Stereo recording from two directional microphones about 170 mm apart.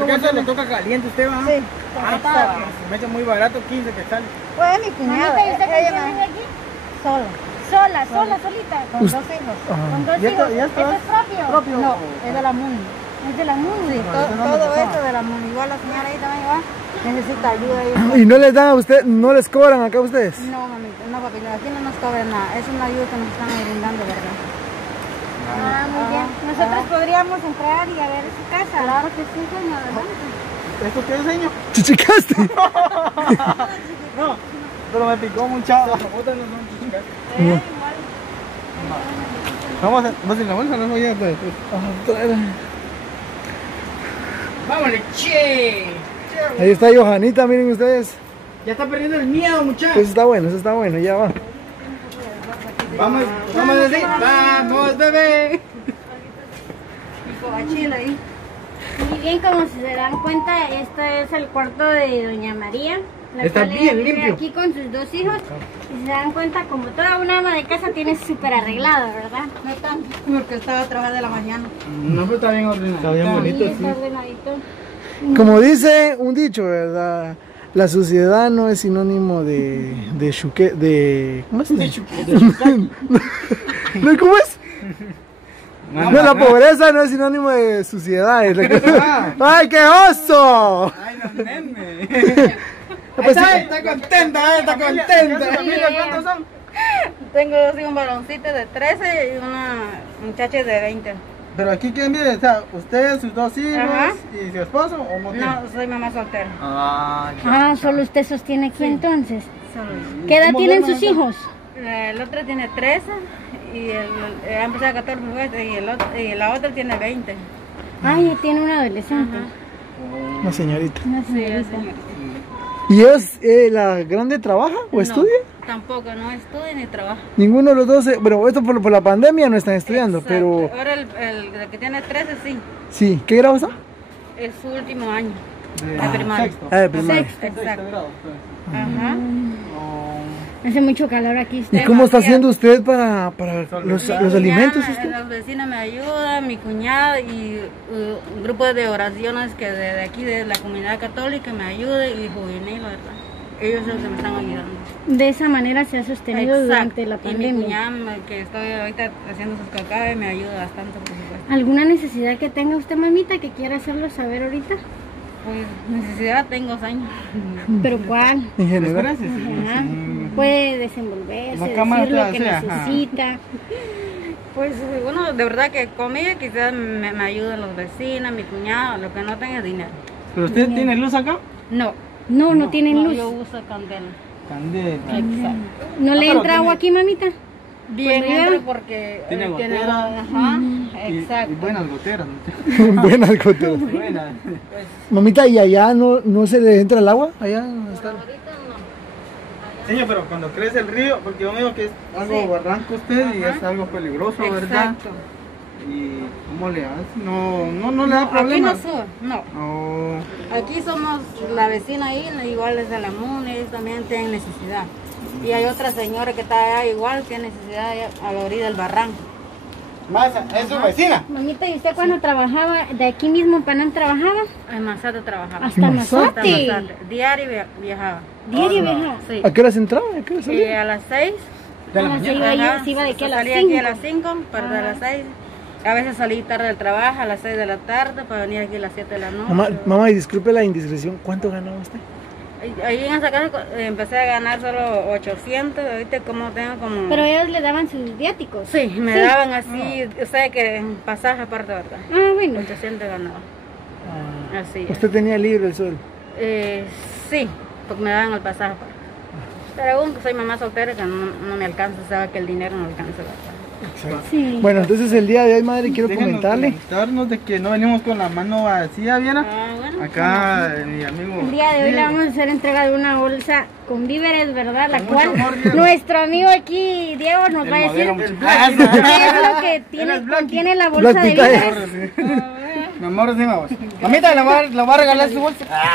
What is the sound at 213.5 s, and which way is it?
Speech, 10° left (ahead or behind).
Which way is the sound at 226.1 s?
5° left (ahead or behind).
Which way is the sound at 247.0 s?
35° left (ahead or behind).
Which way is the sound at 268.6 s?
10° left (ahead or behind).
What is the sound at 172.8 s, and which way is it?
Speech, 55° left (ahead or behind).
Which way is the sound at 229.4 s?
5° left (ahead or behind).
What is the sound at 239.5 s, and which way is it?
Speech, centre (ahead or behind).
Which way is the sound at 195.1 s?
30° left (ahead or behind).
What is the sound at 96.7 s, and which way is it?
A man's voice, centre (ahead or behind).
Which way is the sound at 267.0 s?
30° left (ahead or behind).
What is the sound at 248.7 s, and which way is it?
Speech, 5° right (ahead or behind).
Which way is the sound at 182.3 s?
55° left (ahead or behind).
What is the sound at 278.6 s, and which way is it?
A man's voice, 5° left (ahead or behind).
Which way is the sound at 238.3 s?
10° right (ahead or behind).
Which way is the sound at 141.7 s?
10° right (ahead or behind).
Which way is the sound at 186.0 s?
55° left (ahead or behind).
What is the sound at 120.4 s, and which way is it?
Speech, 20° left (ahead or behind).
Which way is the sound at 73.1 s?
45° left (ahead or behind).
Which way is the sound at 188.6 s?
10° right (ahead or behind).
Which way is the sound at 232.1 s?
40° left (ahead or behind).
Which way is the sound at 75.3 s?
15° right (ahead or behind).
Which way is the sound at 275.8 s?
45° left (ahead or behind).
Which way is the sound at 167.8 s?
55° left (ahead or behind).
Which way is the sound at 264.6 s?
10° left (ahead or behind).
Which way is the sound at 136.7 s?
10° left (ahead or behind).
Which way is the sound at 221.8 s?
30° left (ahead or behind).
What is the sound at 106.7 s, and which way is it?
A man's voice, 5° left (ahead or behind).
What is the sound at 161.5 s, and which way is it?
Speech, 65° left (ahead or behind).